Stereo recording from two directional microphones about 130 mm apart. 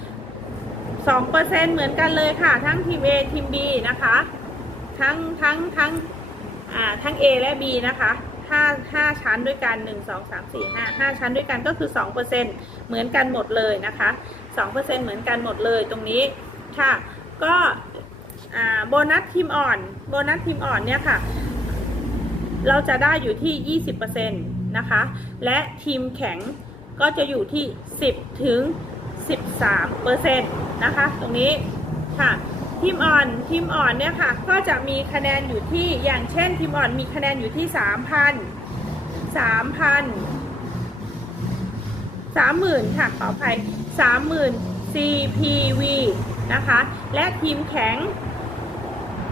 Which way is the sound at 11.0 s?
10° right (ahead or behind).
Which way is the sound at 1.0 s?
10° right (ahead or behind).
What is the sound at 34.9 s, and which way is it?
A woman's voice, 15° right (ahead or behind).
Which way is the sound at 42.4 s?
10° right (ahead or behind).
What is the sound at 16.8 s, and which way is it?
Speech, 10° right (ahead or behind).